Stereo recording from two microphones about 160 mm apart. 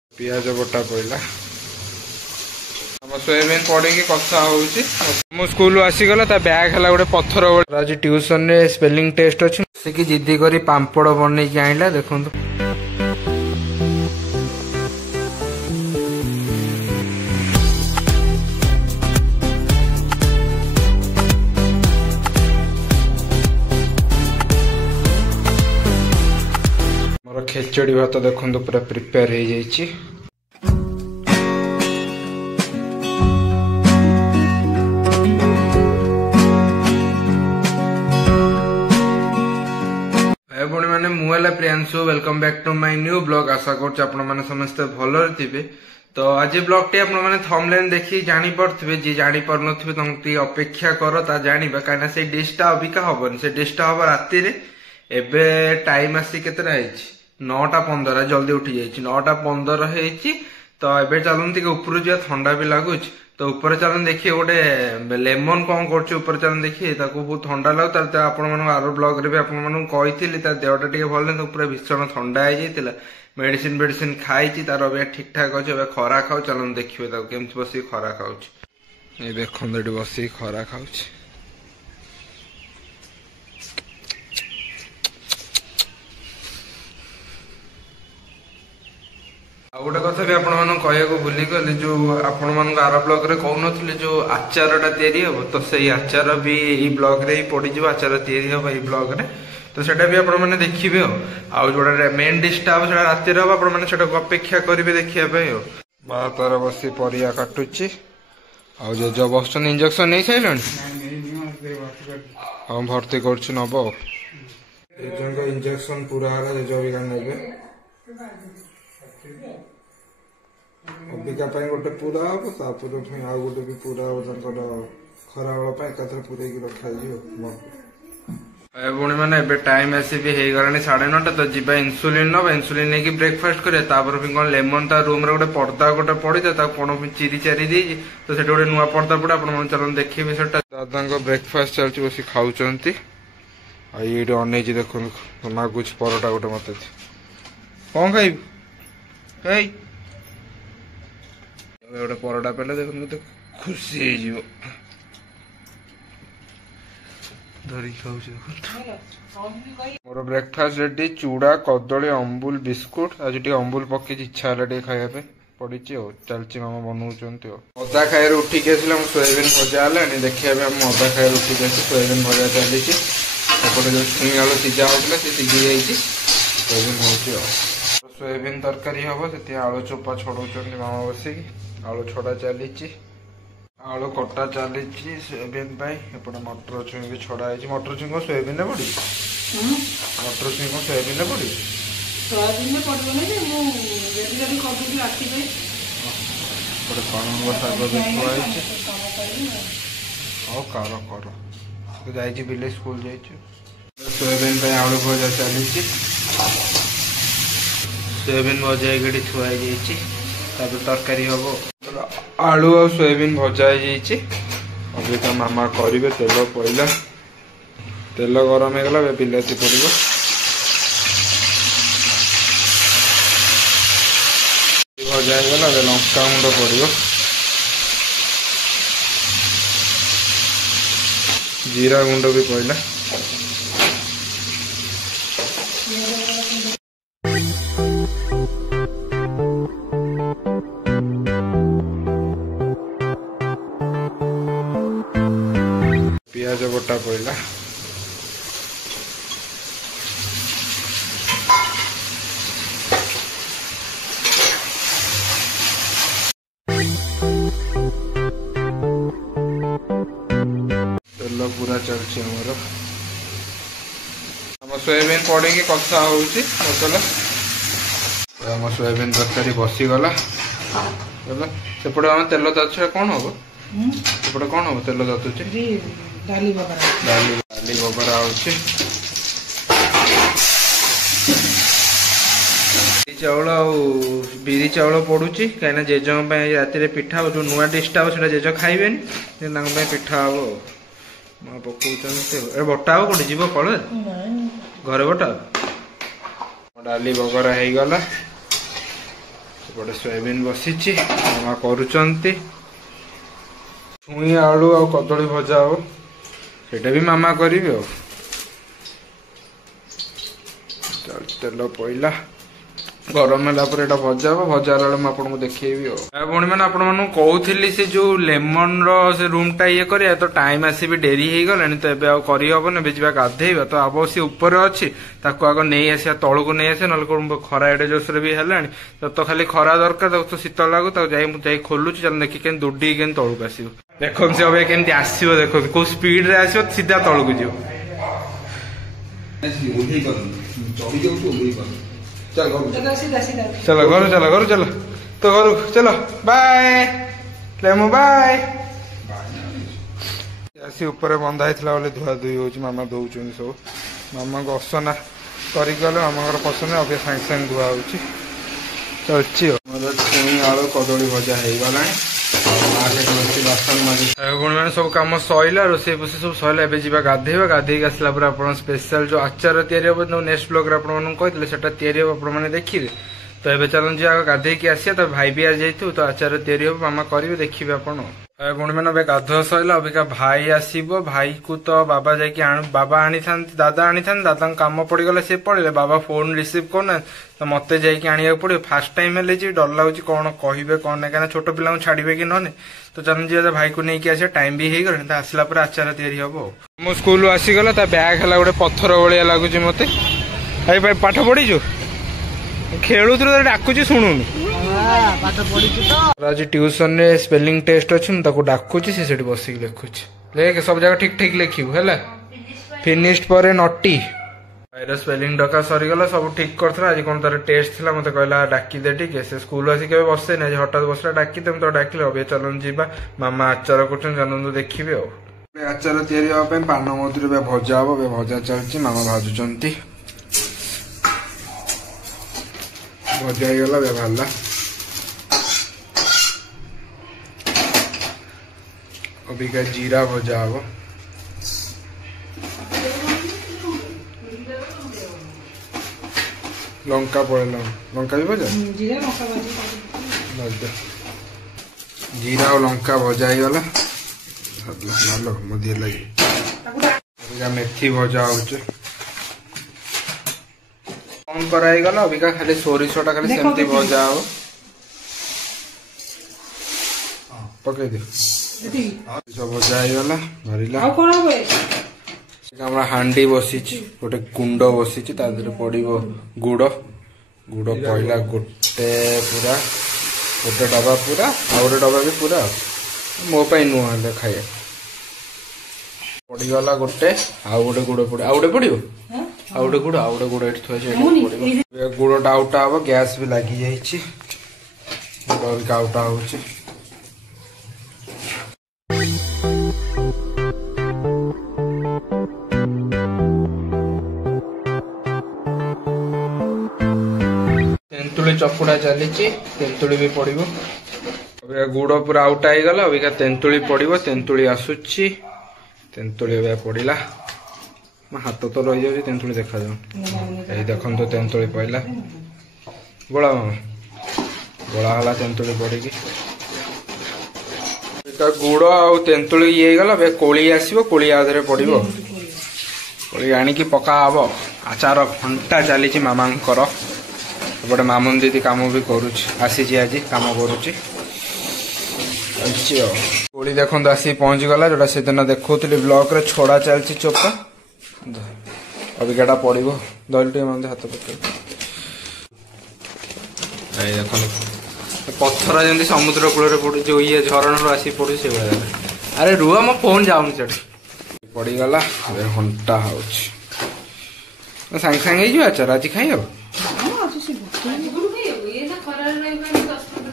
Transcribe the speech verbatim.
पियाज बटा पड़ा सोयाबीन पड़ी कथा हो स्कूल आसीगला बैग है गोटे पत्थर आज ट्यूशन रे स्पेलिंग टेस्ट अच्छी से कि जिद्दी करी पांपड़ बन के आइला देखो मोर खेचड़ी भात देखो पूरा प्रिपेयर हो जाइए। Priyanshu welcome back to my new blog आशा कर समस्ते भलरे थे। तो आज ब्लॉग टी आपने थंबनेल देखी जानी पड़े जी जानी पारे अपेक्षा कर जाना कहीं से डिशटा अबिका हबनी से डिशटा हम राति एबे टाइम आसी केतरा नौटा पंदर जल्दी उठी जाइए नौटा पंदर होती तो एबे चलती ऊपर जा ठंडा भी लगुच तो ऊपर चलन देखिए गोटे लेमन कौन कर चलन देखिए बहुत ठंडा लगता आपण आर ब्लॉग रे आपथी देहटा टे भल नहीं पूरा भीषण ठंडा हो जाता मेडिसिन मेडिसिन खाई तार अभी ठीक ठाक अच्छे खरा खाऊ चलन देखिए केमती बस खरा खाऊ देखते बस खरा खाऊ आ गोटे कथा भी आपण कहू भूली गली जो आपण आर ब्लॉग रे कहून जो आचारटा तैयारी हम तो सही आचार भी ये ब्लॉग रे पड़ आचार तैयारी हम ये ब्लॉग रे तो सेटा भी आपण मैंने देखिए आ जोड़ा मेन डिशटा हम से राति हम अपेक्षा करेंगे देखिए बा तार बस परिया काटुची आ जेज बस इंजेक्शन नहीं सारे हाँ भर्ती कर नब इंजेक्शन पूरा जेज अबिका ने अबिका गोटे पूरा हम तापर आ गोटे भी पूरा खरा बेला एकाथरे पूरे रखाई पुणी मैंने टाइम आसी भी हो गला साढ़े नौटा तो जी इन्सुलिन ना इन्सुलिन नहीं ब्रेकफास्ट करे कौन लेमन ता रूम रे गोटे पर्दा गोटे पड़ी कौन चिरी चारी दी तो से गोटे नुआ पर्दा पड़े आप चलन देखिए से दादा ब्रेकफास्ट चलती बस खाऊँ ये अने देख मागुच परोटा गोटे मत कौन खाई गोटे परोटा पेले देख खुशी हो धरी खाऊ मोर ब्रेकफास्ट रेडी चूड़ा कदली अम्बुल बिस्कुट आज टे अम्बुल पकई इच्छा है खाया पड़ी चलती मामा बनाऊँ अदा खाए उठिक आसा सोयाबीन भजा है देखिए अदा खाए उठिक आस सोयाबीन भजा चली सेपटे जो छुई आलू सीझा होता से सीझी जाइए सोयाबीन हो सोयाबीन तरकारी हम से आलू चोपा छड़ाऊँ मामा बसिक आलू छड़ा चली आलू कटा चली सोयाबीन एपटे मटर छुई भी छड़ा है मटर छुई को सोयाबीन पड़ी मटर छुई को सोयाबीन पड़ी सोयाबीन पड़े पालंग शाग देखा कर कर जाइए बिले स्कूल जा सोयाबीन आलू भजा चली सोयाबीन भजा ये थुआई तरकारी हम आलू और सोयाबीन भजा अभी तो मामा करेंगे तेल पड़ा तेल गरम होगा बिलाती पड़ो भजा होगा लंका गुंड पड़ो जीरा गुंड भी पड़ा प्याज बटा पड़ा तेल पूरा चलती आमर आम सोयाबीन पड़ी कषा हो मसला आम सोयाबीन तरकारी बसीगला सेपटे आम तेल ताछे कौन हम सेपटे कौन हम तेल तातुचे डाली बबरा डाली डाली बबरा आउछि चाउल आ बिरी चाउल पड़ुछि कहीं जेजम राति पिठा जो नुआ डिशटा हो जेज खाइबे पिठा हम माँ पकाउछन बटा हो कौन जीव कल घरे बटा डाली बगरा हो गला सेपटे सोयाबीन बसी मामा करुचंती छुई आलू आ कदली भजा हो सेटा भी मामा करिवे हो चल तेल पइला गरम होला पर एटा भजा हो भजा वाला म आपन को देखैबी हो ए बणी माने आपन मानु कहउथिली से जो लेमन रो से रूम टा ये करिया तो टाइम आसी भी डेरी हे गलानी तो एबे आ करि हबो ने बेजबा गाधेइबा तो अवश्य ऊपर अछि ताको आगो नै आसिया तळु को नै आसे नल को खरा एडे जोसरे भी हेलानी तो तो खाली खरा दरकार तो शीतल लागो तो जाई जाई खोलुची चल देखि केन दुड्डी केन तळु को आसीबो देखन से अबे केनती आसीबो देखो को स्पीड रे आसीबो सीधा तळु को जियो ओही कर चढ़ी जाऊ तो ओही कर चल घर सीधा सीधा चलो घर चलो घर चलो तो घर चलो बाय लेमो बाय आसी ऊपर बंधा हितला बोले धुआ धुई होची मामा दउचुन सब मामा को असना करी गले मामा को पसंद अबे सांग सांग धुआ होची चलची मोर छुई आलो कदली भजा हे गलानी आगे नसी बासन मारी गुण माने सब काम सइला रोसे बसे सब सइला एबे जीवा गाधेबा गाधेई आसला पर आपण स्पेशल जो आचार तयारी हो नेक्स्ट ब्लॉग रे आपण मन कहथिले सेटा तयारी हो आपण माने देखिबे तो एबे चलन जी आगे गाधेई की आसिया तो भाई भी आ जाइतु तो आचार तयारी हो मामा करिवे देखिबे आपण गुण माने बे गाधो सइला अबिका भाई आसीबो भाई को तो बाबा जाई कि आनु बाबा आनी थान दादा आनी थान दादा काम पड़ी गले से पड़ले बाबा फोन रिसीव करना तो मते जाई कि आनिया पड़े फास्ट टाइम हेले जी डर लागुची कोन कहिबे कोन नै काना छोटो पिला छाड़ीबे कि नने तो चलन जी भाई को नै कि आसे टाइम भी हे गले त आसला पर आचार तयारी हबो मो स्कूल आसी गला ता बैग हला गोटे पत्थर बळिया लागुची मते भाई भाई पाठ पढी जो खेलु तो डाकुची सुनुनु पाठ पढी तो आज ट्यूशन रे स्पेलिंग टेस्ट अछि ताको डाकुची से सेठी बसिक लिखुची लेके सब जगह ठीक ठीक लिखिबो हैला फिनिश्ड परे नटी भाईर स्पेलिंग डका सरी गला सब ठीक करथला आज कोन तार टेस्ट थिला मते कहला डाकी दे ठीक से स्कूल आसी के बसे नै हटात बसला डाकी देम तो डाकिले अबे चलन जीबा मामा आचार कोठन जानन तो देखिबे ओ आचार तयारी हो पे पान मधुर बे भजा हो बे भजा चलची मामा भाजुचंती भजा हे गला बे भाला अबिका जीरा भजा हो लंका पड़ेला लंका भी भजा जीरा लंका भजा जीरा और लंका भजा हे गला मालो मदिए लगी अबिका मेथी भजा होचे कौन कराई गला अबिका खाली सोरिषटा खाली सेमती भजा हो पकई दे सब भजा हे गला भरिला आ कोन होबे हमरा हांडी बसीची गोटे कुंड बसीची ता देरे पड़िबो गुड़ गुड़ पइला गोटे पूरा गोटे डबा पूरा आ गोटे डबा भी पूरा मो पई नु हले खाए पड़ी गला गोटे आ गोटे गुड़ पड़े आ गोटे पड़िबो आ गोटे गुड़ आ गोटे गुड़ एठी थोय छै पड़िबो गुड़ डाउटा हो गैस भी लागी जाईची गुड़ भी काउटा होची तेंतुली चकुड़ा चली तेंतुली भी पड़ो अबिका गुड़ पूरा आउटा हो गला अबिका तेंतुली पड़ो तेंतुली आसुची तेंतुली पड़ा हाथ तो रही जाऊँ तेंतुली देखा जाऊ देखन तो तेंतुली पड़ा गोला मामा गोला हला तेंतुली पड़ी गुड़ आ तेंतुली ये गला कोली आसो कोली आधे पड़ो कोली आणिकी पका हम आचार घंटा चली मामा एपटे मामन दीदी काम भी करुची आसी आज काम करुची कोली देखो आसी पहुंची गला जोटा से दिन देखुली ब्लॉक रे छोड़ा चलती चोपा अबिकाटा पड़ो दलटे हाथ पकड़ देख पत्थर जमी समुद्र कूल पड़ू जो ये झरण आसी पड़ू से अरे रुआ मो फोन जाऊनी से पड़गला घंटा हो सांगे सांगे आचार आज खाई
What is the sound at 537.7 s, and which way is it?
Speech, 5° right (ahead or behind).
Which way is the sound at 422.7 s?
Centre (ahead or behind).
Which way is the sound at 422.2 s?
5° right (ahead or behind).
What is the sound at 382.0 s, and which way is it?
Speech, centre (ahead or behind).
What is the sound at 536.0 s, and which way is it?
Speech, 5° right (ahead or behind).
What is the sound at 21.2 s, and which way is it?
Music, centre (ahead or behind).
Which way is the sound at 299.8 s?
5° right (ahead or behind).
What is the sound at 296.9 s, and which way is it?
A man's voice, centre (ahead or behind).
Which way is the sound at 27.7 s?
Centre (ahead or behind).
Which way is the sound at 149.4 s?
5° left (ahead or behind).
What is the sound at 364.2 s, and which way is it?
A man's voice, 5° left (ahead or behind).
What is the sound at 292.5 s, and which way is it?
A man's voice, 5° right (ahead or behind).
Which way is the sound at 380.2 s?
5° left (ahead or behind).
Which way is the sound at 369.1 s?
5° left (ahead or behind).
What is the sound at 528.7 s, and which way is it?
Speech, centre (ahead or behind).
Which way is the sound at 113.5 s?
5° left (ahead or behind).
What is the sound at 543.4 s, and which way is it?
Speech, 10° left (ahead or behind).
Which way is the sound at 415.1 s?
10° left (ahead or behind).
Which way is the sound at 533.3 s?
5° left (ahead or behind).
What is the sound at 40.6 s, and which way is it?
A man's voice, 10° left (ahead or behind).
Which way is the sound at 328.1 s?
Centre (ahead or behind).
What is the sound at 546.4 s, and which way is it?
Speech, 10° left (ahead or behind).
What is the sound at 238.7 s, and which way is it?
Music, centre (ahead or behind).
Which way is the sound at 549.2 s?
20° left (ahead or behind).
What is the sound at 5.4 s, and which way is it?
Speech, 5° left (ahead or behind).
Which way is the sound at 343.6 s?
5° left (ahead or behind).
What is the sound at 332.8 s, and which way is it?
Speech, 5° left (ahead or behind).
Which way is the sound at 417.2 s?
5° left (ahead or behind).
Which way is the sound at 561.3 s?
10° right (ahead or behind).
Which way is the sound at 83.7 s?
5° left (ahead or behind).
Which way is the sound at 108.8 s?
5° left (ahead or behind).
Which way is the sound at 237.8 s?
10° left (ahead or behind).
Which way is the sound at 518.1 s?
15° right (ahead or behind).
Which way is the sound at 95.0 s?
5° left (ahead or behind).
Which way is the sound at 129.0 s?
10° left (ahead or behind).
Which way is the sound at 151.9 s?
5° right (ahead or behind).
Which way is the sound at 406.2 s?
5° left (ahead or behind).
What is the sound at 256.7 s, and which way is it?
Music, 10° right (ahead or behind).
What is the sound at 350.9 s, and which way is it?
A man's voice, 5° right (ahead or behind).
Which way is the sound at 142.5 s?
5° left (ahead or behind).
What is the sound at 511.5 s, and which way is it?
A man's voice, centre (ahead or behind).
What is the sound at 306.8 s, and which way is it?
A man's voice, centre (ahead or behind).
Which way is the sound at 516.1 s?
Centre (ahead or behind).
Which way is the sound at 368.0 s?
5° right (ahead or behind).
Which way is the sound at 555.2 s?
5° right (ahead or behind).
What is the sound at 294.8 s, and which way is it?
A man's voice, centre (ahead or behind).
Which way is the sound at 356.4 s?
5° right (ahead or behind).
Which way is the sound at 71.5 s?
10° left (ahead or behind).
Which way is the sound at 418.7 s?
10° left (ahead or behind).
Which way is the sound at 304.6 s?
5° right (ahead or behind).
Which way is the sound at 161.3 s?
10° right (ahead or behind).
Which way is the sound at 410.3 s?
Centre (ahead or behind).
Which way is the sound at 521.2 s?
10° right (ahead or behind).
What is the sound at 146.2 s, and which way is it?
Speech, 10° right (ahead or behind).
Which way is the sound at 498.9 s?
10° right (ahead or behind).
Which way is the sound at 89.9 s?
5° left (ahead or behind).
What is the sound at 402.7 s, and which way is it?
Speech, 10° left (ahead or behind).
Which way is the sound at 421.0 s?
10° left (ahead or behind).